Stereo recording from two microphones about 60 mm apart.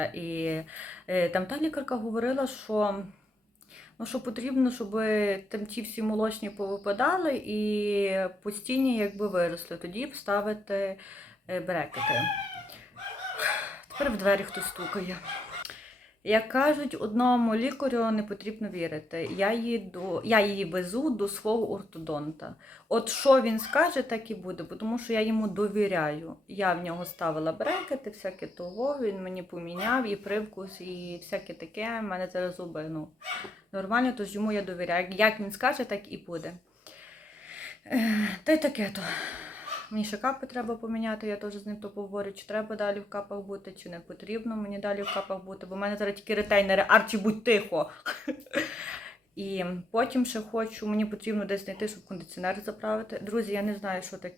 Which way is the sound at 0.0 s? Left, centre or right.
Right.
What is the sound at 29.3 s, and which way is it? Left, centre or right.
Speech, right.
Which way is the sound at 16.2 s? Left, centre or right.
Centre.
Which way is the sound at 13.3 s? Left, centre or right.
Right.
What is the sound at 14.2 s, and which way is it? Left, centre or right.
Speech, right.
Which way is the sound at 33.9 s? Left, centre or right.
Centre.